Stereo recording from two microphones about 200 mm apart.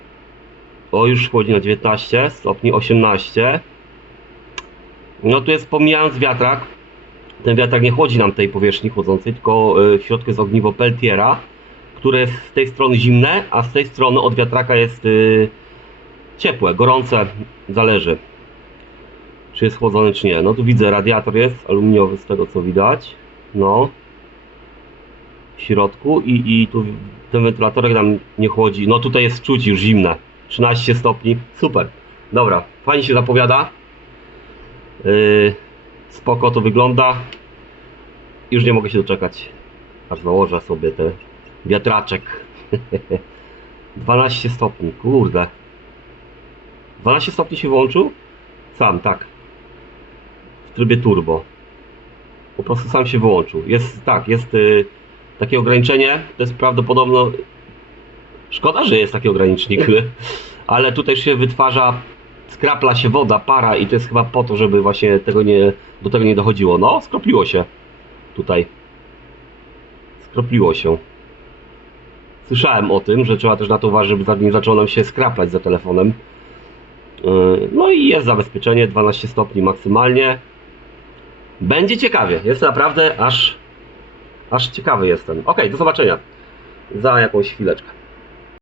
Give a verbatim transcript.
O, już wchodzi na dziewiętnaście stopni, osiemnaście. No tu jest, pomijając wiatrak, ten wiatrak nie chłodzi nam tej powierzchni chłodzącej, tylko w środku jest ogniwo Peltiera, które jest z tej strony zimne, a z tej strony od wiatraka jest ciepłe, gorące, zależy czy jest chłodzony czy nie. No tu widzę, radiator jest aluminiowy z tego co widać, no w środku i, i tu ten wentylatorek nam nie chłodzi. No tutaj jest czuć już zimne, trzynaście stopni, super. Dobra, fajnie się zapowiada, yy, spoko to wygląda, już nie mogę się doczekać, aż założę sobie ten wiatraczek. dwanaście stopni, kurde, dwanaście stopni się włączył? Sam, tak, w trybie turbo, po prostu sam się wyłączył. Jest tak, jest yy, takie ograniczenie, to jest prawdopodobnie, szkoda, że jest taki ogranicznik, ale tutaj się wytwarza, skrapla się woda, para i to jest chyba po to, żeby właśnie tego nie, do tego nie dochodziło. No, skropliło się tutaj, skropliło się. Słyszałem o tym, że trzeba też na to uważać, żeby nie zaczęło nam się skraplać za telefonem. No i jest zabezpieczenie, dwanaście stopni maksymalnie. Będzie ciekawie, jest naprawdę aż, aż ciekawy jestem. Ok, do zobaczenia za jakąś chwileczkę.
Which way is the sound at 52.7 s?
35° right (ahead or behind).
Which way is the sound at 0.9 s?
35° right (ahead or behind).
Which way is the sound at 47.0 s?
35° right (ahead or behind).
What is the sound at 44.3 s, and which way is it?
Speech, 35° right (ahead or behind).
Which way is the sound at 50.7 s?
35° right (ahead or behind).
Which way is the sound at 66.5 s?
30° right (ahead or behind).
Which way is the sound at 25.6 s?
35° right (ahead or behind).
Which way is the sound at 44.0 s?
35° right (ahead or behind).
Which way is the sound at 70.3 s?
35° right (ahead or behind).